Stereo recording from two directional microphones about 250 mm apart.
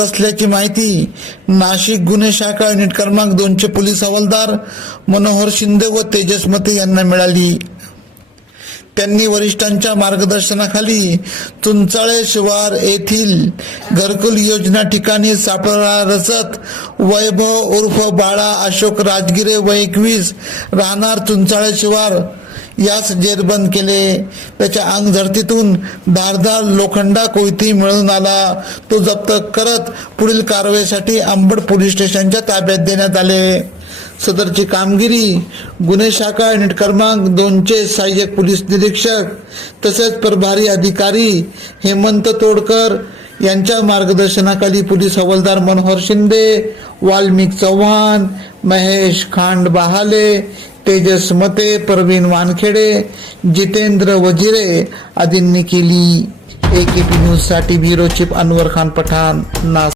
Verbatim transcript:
असल्याची माहिती नाशिक गुन्हे शाखा युनिट क्रमांक दोनचे पोलीस हवालदार मनोहर शिंदे व तेजस मते यांना मिळाली। त्यांनी वरिष्ठांच्या मार्गदर्शनाखाली तुंचाळे शिवार येथील घरकुल योजना ठिकाणी सापळा रचत वैभव उर्फ बाळा अशोक राजगिरे वय एकवीस राहणार तुंचाळे शिवार यास जेरबंद केले। त्याच्या अंगझडतीतून धारदार लोखंडा कोयती मिळून आला। तो जप्त करत पुढील कारवाईसाठी अंबड पोलीस स्टेशनच्या ताब्यात देण्यात आले। सदरची कामगिरी गुन्हे शाखा युनिट क्रमांक दोनचे सहाय्यक पोलीस निरीक्षक तसेच प्रभारी अधिकारी हेमंत तोडकर यांच्या मार्गदर्शनाखाली पोलीस हवालदार मनोहर शिंदे, वाल्मिक चव्हाण, महेश खांड बहाले, तेजस मते, प्रवीण वानखेडे, जितेंद्र वजिरे आदींनी केली। एकेपी न्यूज साठी ब्युरो चीफ अनवर खान पठाण, नाशिक।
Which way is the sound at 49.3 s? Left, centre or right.
Right.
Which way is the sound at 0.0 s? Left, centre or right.
Right.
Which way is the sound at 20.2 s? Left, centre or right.
Right.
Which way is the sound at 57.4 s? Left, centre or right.
Centre.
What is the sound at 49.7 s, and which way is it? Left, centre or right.
A man's voice, right.